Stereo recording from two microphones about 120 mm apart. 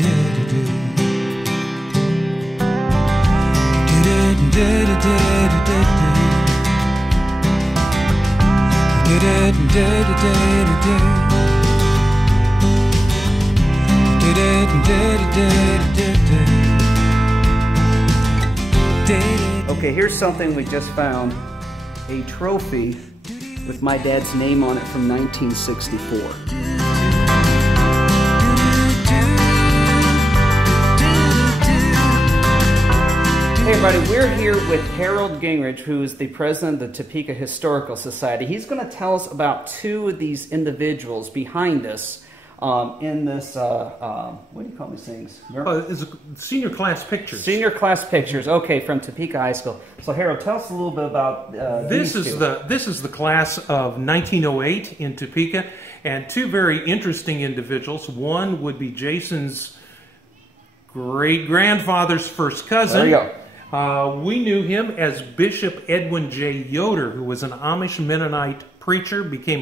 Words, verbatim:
Okay, here's something we just found. A trophy with my dad's name on it from nineteen sixty-four. Hey everybody, we're here with Harold Gingrich, who is the president of the Topeka Historical Society. He's going to tell us about two of these individuals behind us um, in this, uh, uh, what do you call these things? Uh, it's a senior class pictures. Senior class pictures, okay, from Topeka High School. So Harold, tell us a little bit about uh, this these is two. the This is the class of nineteen oh eight in Topeka, and two very interesting individuals. One would be Jason's great-grandfather's first cousin. There you go. Uh, we knew him as Bishop Edwin J. Yoder, who was an Amish Mennonite preacher, became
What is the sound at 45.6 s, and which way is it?
Speech, 25° left (ahead or behind).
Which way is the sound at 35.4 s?
15° right (ahead or behind).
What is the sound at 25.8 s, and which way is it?
Music, centre (ahead or behind).